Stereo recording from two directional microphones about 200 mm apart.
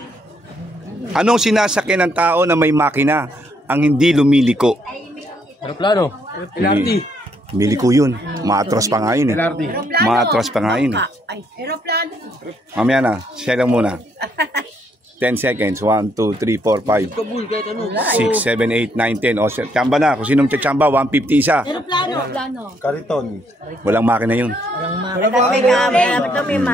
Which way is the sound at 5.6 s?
25° left (ahead or behind).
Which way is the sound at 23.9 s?
10° right (ahead or behind).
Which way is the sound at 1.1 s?
5° right (ahead or behind).